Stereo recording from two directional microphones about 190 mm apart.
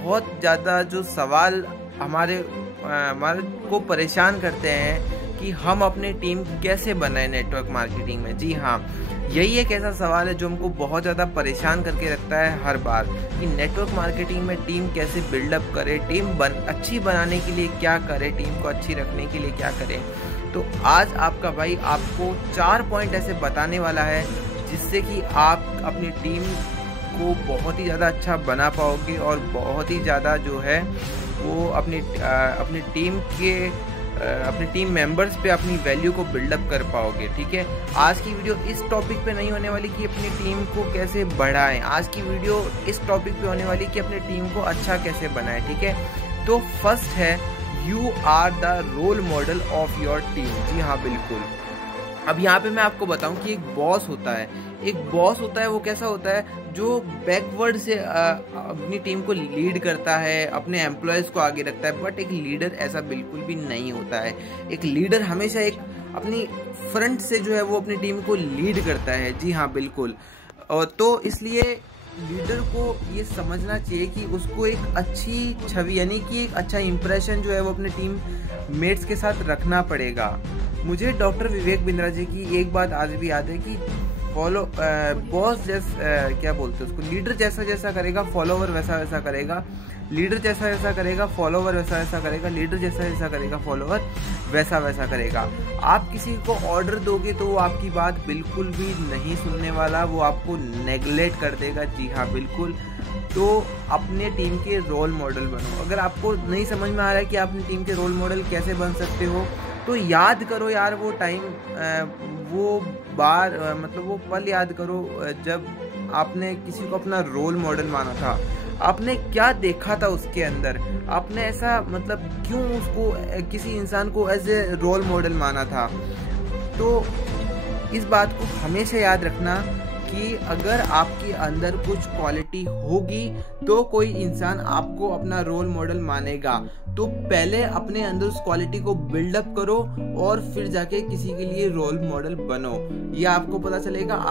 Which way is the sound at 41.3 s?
10° right (ahead or behind).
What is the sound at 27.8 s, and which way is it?
Speech, 10° right (ahead or behind).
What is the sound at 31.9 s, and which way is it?
Speech, centre (ahead or behind).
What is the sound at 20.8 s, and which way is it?
Speech, 5° right (ahead or behind).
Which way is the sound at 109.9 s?
10° right (ahead or behind).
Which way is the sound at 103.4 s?
15° right (ahead or behind).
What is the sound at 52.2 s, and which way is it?
A man's voice, 10° right (ahead or behind).